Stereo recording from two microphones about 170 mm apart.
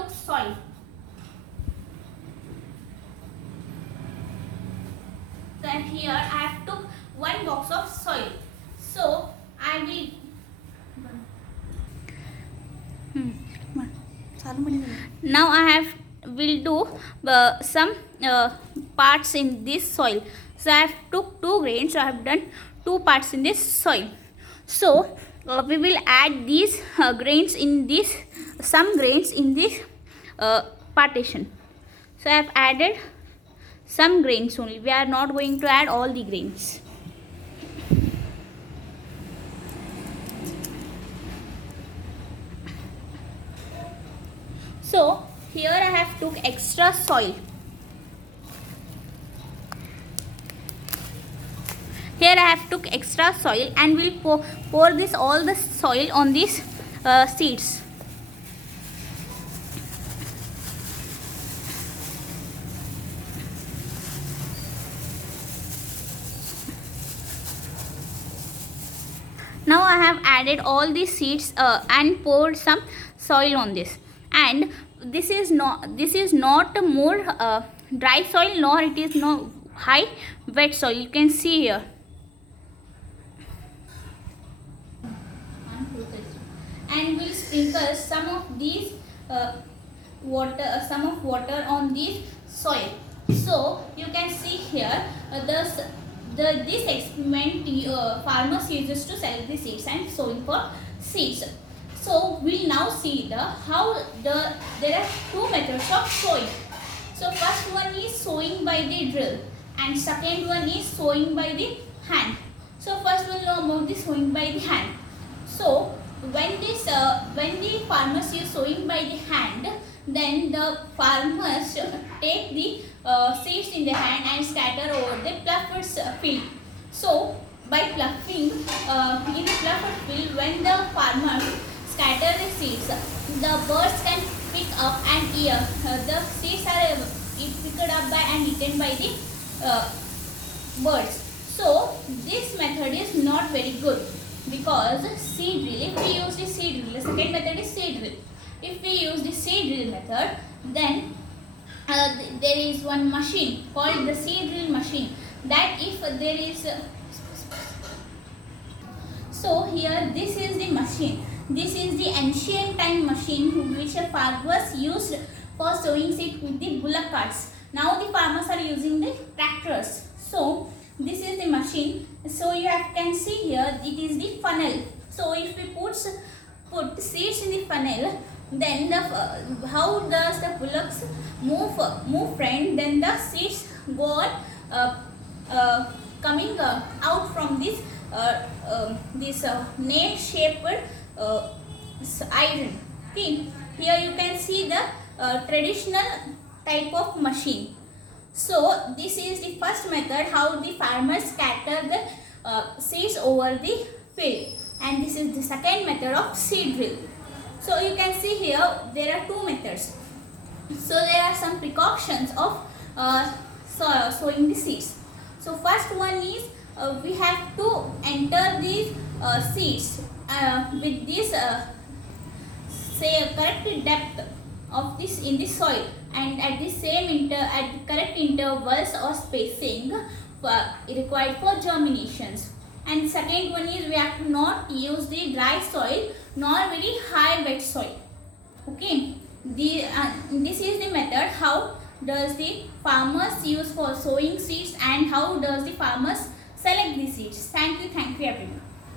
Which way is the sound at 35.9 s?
20° right (ahead or behind).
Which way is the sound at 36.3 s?
35° right (ahead or behind).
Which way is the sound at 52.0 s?
Centre (ahead or behind).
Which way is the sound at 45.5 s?
60° right (ahead or behind).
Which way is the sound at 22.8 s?
5° left (ahead or behind).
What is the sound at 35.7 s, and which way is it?
A woman's voice, 5° right (ahead or behind).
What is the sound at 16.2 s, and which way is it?
A woman's voice, 5° left (ahead or behind).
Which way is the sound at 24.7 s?
20° right (ahead or behind).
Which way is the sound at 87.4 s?
15° right (ahead or behind).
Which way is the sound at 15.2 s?
10° left (ahead or behind).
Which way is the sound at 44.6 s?
40° right (ahead or behind).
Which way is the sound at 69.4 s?
15° right (ahead or behind).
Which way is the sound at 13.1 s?
Centre (ahead or behind).